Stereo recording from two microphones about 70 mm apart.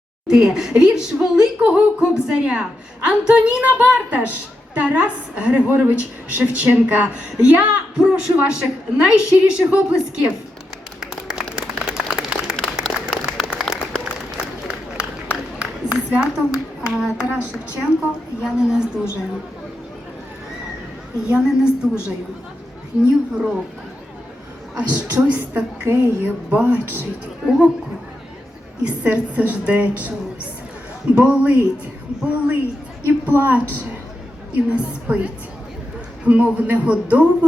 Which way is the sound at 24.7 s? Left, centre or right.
Centre.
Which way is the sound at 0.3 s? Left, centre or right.
Centre.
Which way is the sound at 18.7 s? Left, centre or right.
Centre.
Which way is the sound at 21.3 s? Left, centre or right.
Centre.